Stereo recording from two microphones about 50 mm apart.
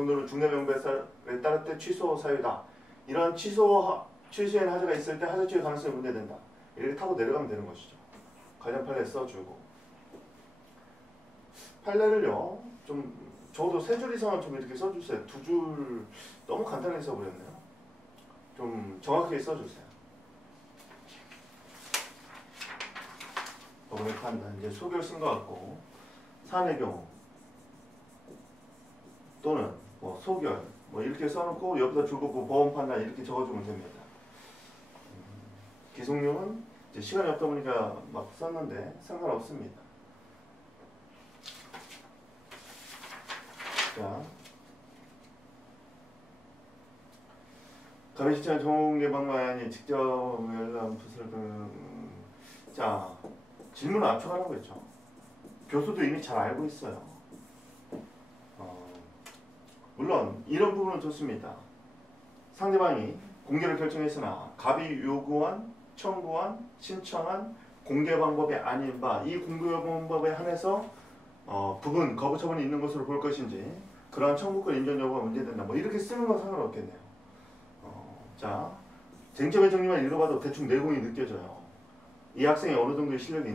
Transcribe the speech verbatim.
정도는 중대명백사에 따를 때 취소 사유다. 이런 취소, 취소엔 하자가 있을 때 하자 취소 가능성이 문제된다. 이렇게 타고 내려가면 되는 것이죠. 관련 판례 써주고. 판례를요, 좀, 적어도 세 줄 이상은 좀 이렇게 써주세요. 두 줄, 너무 간단하게 써버렸네요. 좀 정확하게 써주세요. 법원의 판단, 이제 소개를 쓴 것 같고, 사안의 경우, 또는 뭐 소결, 뭐 이렇게 써놓고 옆에다 줄긋고 법원 판단 이렇게 적어주면 됩니다. 음, 기속용은 이제 시간이 없다 보니까 막 썼는데 상관없습니다. 자, 가변신청 정개방만이 직접 연락 부설 등, 자 질문을 압축하는 거죠. 교수도 이미 잘 알고 있어요. 어, 물론 이런 부분은 좋습니다. 상대방이 공개를 결정했으나 갑이 요구한, 청구한, 신청한 공개 방법이 아닌 바 이 공개 방법에 한해서 어, 부분, 거부 처분이 있는 것으로 볼 것인지 그러한 청구권 인정 여부가 문제된다. 뭐 이렇게 쓰는 건 상관없겠네요. 어, 자, 쟁점의 정리만 읽어봐도 대충 내용이 느껴져요. 이 학생이 어느 정도의 실력이 있는지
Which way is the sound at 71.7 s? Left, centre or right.
Centre.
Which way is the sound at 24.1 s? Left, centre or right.
Centre.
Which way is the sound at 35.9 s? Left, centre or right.
Centre.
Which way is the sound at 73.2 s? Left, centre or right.
Left.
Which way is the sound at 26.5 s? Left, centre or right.
Centre.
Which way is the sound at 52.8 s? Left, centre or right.
Centre.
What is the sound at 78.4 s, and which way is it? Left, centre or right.
A man's voice, centre.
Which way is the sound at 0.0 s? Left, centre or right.
Centre.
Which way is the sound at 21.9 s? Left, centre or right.
Centre.